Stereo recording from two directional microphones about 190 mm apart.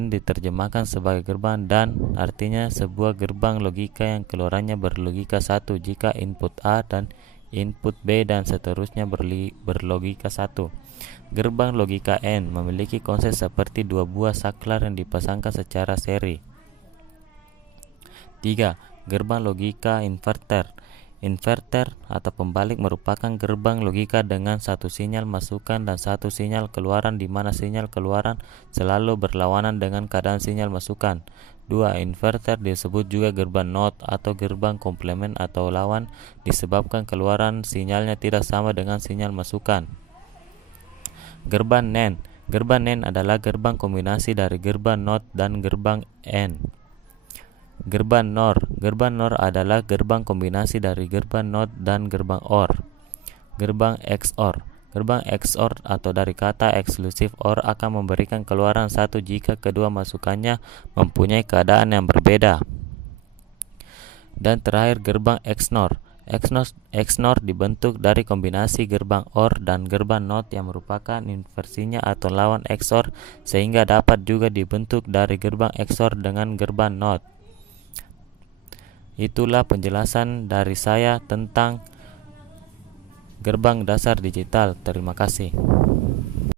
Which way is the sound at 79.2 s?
45° right (ahead or behind).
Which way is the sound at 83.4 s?
45° right (ahead or behind).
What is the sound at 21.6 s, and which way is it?
Speech, 55° right (ahead or behind).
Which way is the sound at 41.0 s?
45° right (ahead or behind).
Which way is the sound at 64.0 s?
50° right (ahead or behind).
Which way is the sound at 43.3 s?
45° right (ahead or behind).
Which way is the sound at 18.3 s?
50° right (ahead or behind).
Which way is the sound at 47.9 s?
45° right (ahead or behind).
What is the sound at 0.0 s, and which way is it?
Speech, 45° right (ahead or behind).